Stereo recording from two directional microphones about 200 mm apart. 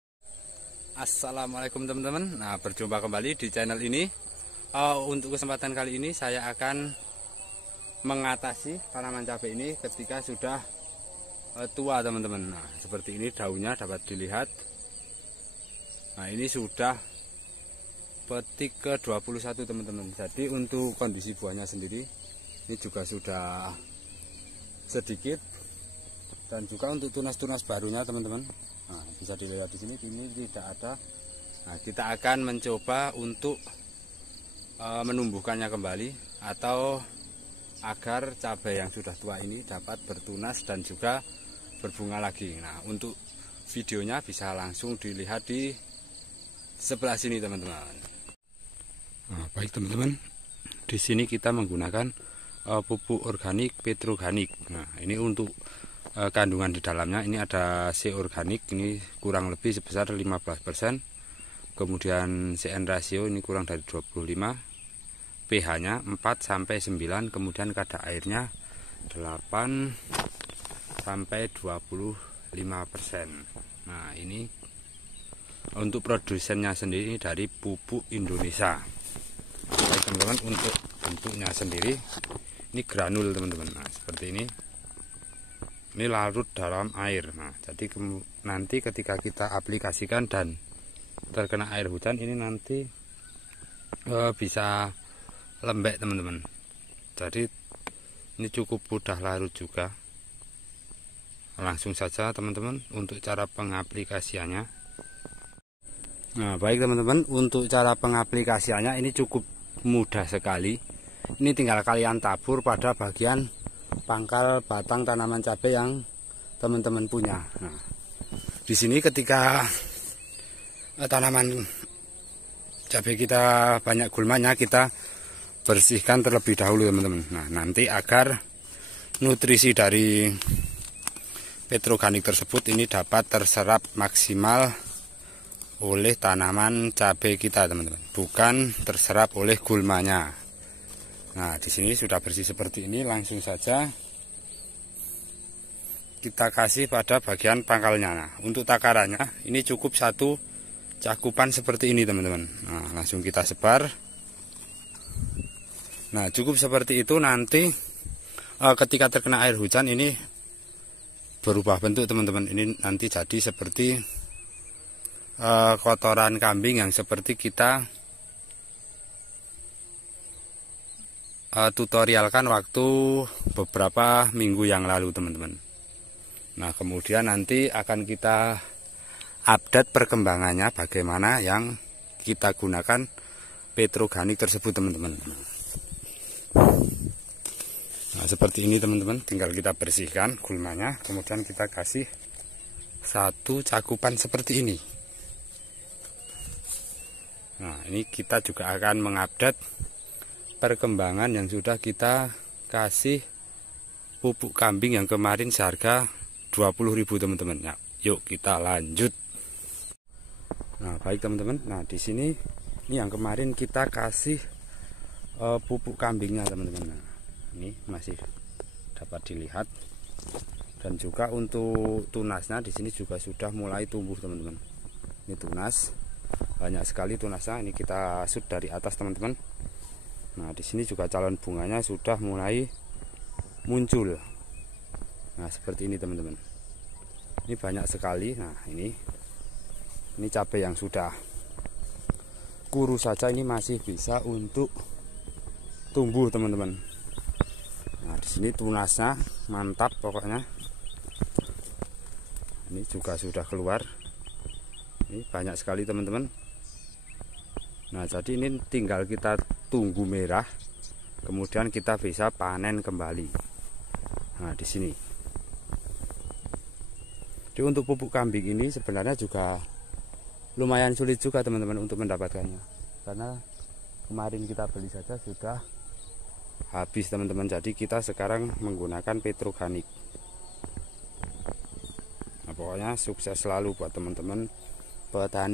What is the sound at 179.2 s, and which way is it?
A man's voice, 10° left (ahead or behind).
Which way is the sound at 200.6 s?
20° right (ahead or behind).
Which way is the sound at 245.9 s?
15° left (ahead or behind).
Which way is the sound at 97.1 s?
5° left (ahead or behind).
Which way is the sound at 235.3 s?
10° left (ahead or behind).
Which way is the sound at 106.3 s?
5° left (ahead or behind).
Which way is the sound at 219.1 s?
5° left (ahead or behind).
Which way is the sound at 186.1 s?
45° left (ahead or behind).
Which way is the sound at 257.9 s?
5° left (ahead or behind).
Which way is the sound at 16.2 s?
10° right (ahead or behind).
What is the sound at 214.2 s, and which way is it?
Speech, 10° left (ahead or behind).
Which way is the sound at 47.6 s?
10° right (ahead or behind).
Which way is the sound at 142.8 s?
25° left (ahead or behind).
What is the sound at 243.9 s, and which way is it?
Speech, 35° left (ahead or behind).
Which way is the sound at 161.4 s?
25° left (ahead or behind).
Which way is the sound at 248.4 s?
20° left (ahead or behind).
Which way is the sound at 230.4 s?
5° left (ahead or behind).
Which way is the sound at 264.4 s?
5° left (ahead or behind).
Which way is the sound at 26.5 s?
15° right (ahead or behind).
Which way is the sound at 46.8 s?
5° right (ahead or behind).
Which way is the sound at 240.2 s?
10° left (ahead or behind).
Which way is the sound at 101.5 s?
Centre (ahead or behind).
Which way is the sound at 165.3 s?
15° left (ahead or behind).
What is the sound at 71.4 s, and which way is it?
Speech, 10° right (ahead or behind).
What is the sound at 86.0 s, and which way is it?
Speech, centre (ahead or behind).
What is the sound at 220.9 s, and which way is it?
Speech, 15° left (ahead or behind).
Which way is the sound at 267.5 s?
5° left (ahead or behind).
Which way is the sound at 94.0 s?
10° right (ahead or behind).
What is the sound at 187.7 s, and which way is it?
Speech, 40° left (ahead or behind).